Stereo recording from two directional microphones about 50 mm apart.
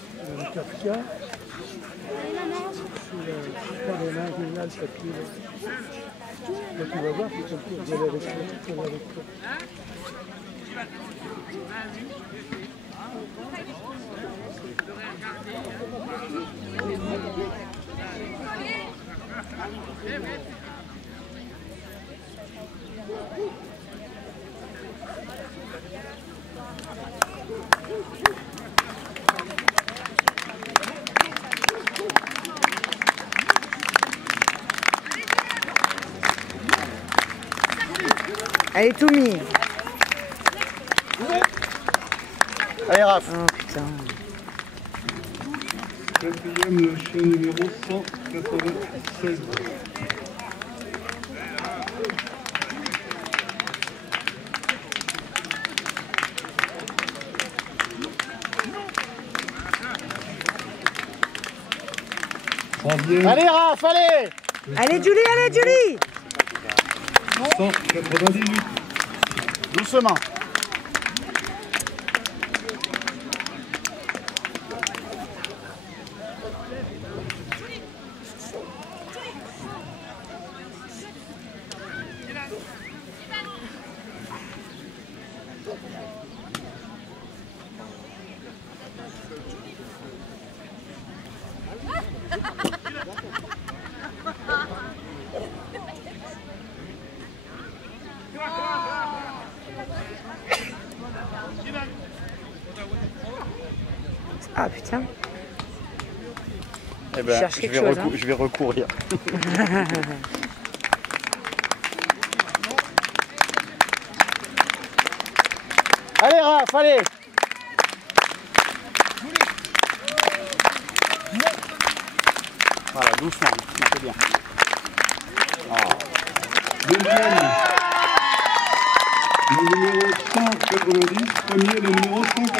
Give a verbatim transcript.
Le Kafka, c'est les mains originales, ça plie. Là, tu vas voir, c'est comme pour aller avec toi, tu vas avec toi. Allez, Toumi. Allez, Raph. Oh putain. Quatrième, le chien numéro cent quatre-vingt-seize. Troisième. Allez, Raph, allez. Allez, Julie, allez, Julie. cent quatre-vingt-dix-huit. Doucement. Ah putain. Eh ben, je, vais chose, hein. je vais recourir. Allez Raph, allez. Voilà, doucement, c'est bien. Oh. Deuxième, le numéro cent quatre-vingt-dix, premier le numéro cent quatre-vingt-dix.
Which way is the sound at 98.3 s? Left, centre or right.
Left.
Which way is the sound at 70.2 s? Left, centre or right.
Centre.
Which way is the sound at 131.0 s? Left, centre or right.
Centre.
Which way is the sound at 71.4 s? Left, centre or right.
Centre.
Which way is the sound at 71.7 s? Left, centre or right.
Centre.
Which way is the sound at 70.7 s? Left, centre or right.
Centre.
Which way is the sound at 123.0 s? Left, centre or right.
Centre.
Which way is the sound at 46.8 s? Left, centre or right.
Left.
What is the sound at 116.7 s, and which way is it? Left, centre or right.
Speech, right.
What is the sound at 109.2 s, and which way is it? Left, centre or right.
Speech, left.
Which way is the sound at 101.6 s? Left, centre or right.
Left.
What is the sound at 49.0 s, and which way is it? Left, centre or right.
Speech, left.